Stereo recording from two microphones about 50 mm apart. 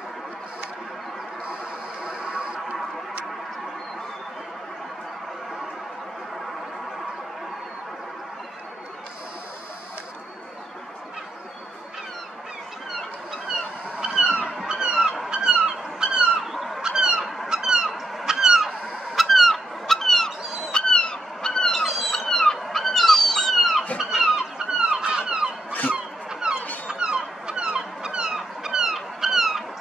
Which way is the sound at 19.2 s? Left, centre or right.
Centre.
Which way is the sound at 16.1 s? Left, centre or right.
Centre.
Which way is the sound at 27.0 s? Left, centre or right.
Centre.